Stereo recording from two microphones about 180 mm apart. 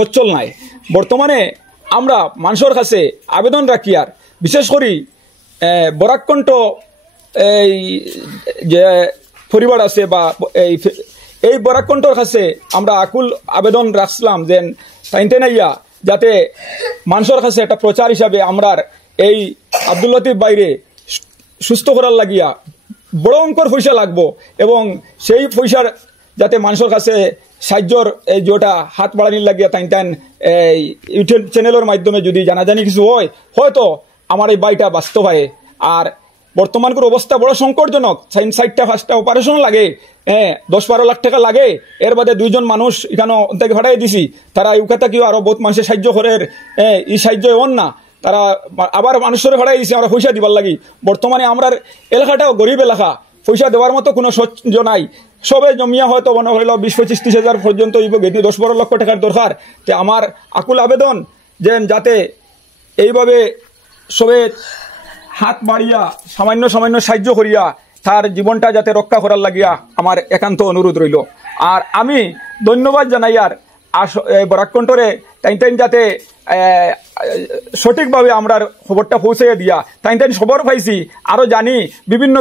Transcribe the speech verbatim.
সচ্ছল নাই। বর্তমানে আমরা মানুষের কাছে আবেদন রাখি আর বিশেষ করে বরাকণ্ঠ এই যে পরিবার আছে বা এই এই বরাকণ্ঠর কাছে আমরা আকুল আবেদন রাখলাম যে তাইতে নাইয়া যাতে মানুষের কাছে একটা প্রচার হিসাবে আমরার এই আব্দুল লতিফ বাইরে সুস্থ করার লাগিয়া বড় অঙ্কর পয়সা লাগবো এবং সেই পয়সার যাতে মানুষের কাছে সাহায্যর এই যেটা হাত বাড়ানির লাগিয়া তাই তাই এই ইউটিউব চ্যানেলের মাধ্যমে যদি জানাজানি কিছু হয় হয়তো আমার এই বাইটা বাস্তব হয়। আর বর্তমানকার অবস্থা বড় সংকটজনক, ষাটটা পাঁচটা অপারেশন লাগে, হ্যাঁ দশ বারো লাখ টাকা লাগে। এর বাদে দুইজন মানুষ এখানে থেকে ভাড়াই দিছি, তারা ইউকাতা কেউ আরো বহুত মানুষের সাহায্য করে, হ্যাঁ এই সাহায্য এমন না তারা আবার মানুষের ভাড়াই দিছি আমরা পয়সা দিবার লাগি। বর্তমানে আমরা এলাকাটাও গরিব এলাকা, পয়সা দেওয়ার মতো কোনো সহ্য নাই। সবে জমিয়া হয়তো মনে হইল বিশ পঁচিশ ত্রিশ হাজার পর্যন্ত দশ বারো লক্ষ টাকার দরকার। তো আমার আকুল আবেদন যে যাতে এইভাবে সবে হাত বাড়িয়া সামান্য সামান্য সাহায্য করিয়া তার জীবনটা যাতে রক্ষা করার লাগিয়া আমার একান্ত অনুরোধ রইল। আর আমি ধন্যবাদ জানাই আর বরাকণ্ঠরে তাই তাই যাতে সঠিকভাবে আমরা খবরটা পৌঁছাইয়া দিয়া তাই তাই খবর পাইছি আরো জানি বিভিন্ন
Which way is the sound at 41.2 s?
35° right (ahead or behind).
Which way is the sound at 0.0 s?
40° right (ahead or behind).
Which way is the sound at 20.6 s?
35° right (ahead or behind).